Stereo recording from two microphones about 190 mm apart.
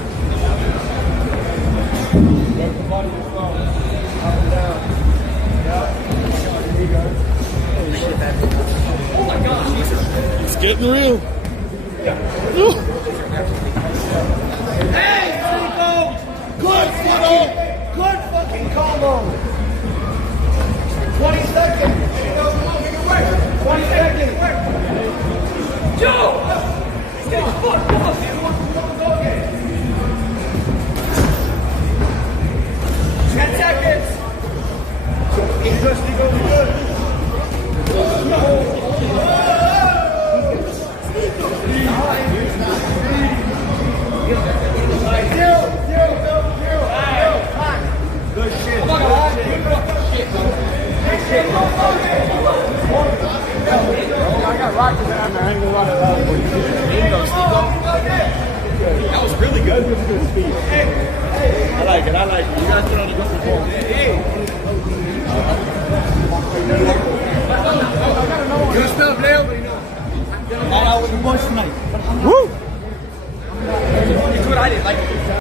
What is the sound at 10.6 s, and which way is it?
Speech, 30° right (ahead or behind).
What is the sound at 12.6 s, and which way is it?
Speech, 25° right (ahead or behind).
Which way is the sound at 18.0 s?
60° right (ahead or behind).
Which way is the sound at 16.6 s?
55° right (ahead or behind).